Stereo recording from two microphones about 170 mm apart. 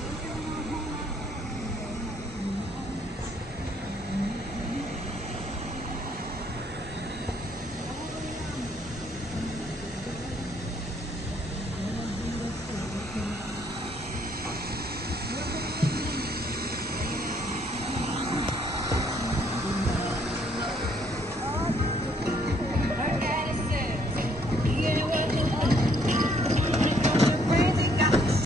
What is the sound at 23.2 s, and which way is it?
Music, 55° right (ahead or behind).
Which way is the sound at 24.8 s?
55° right (ahead or behind).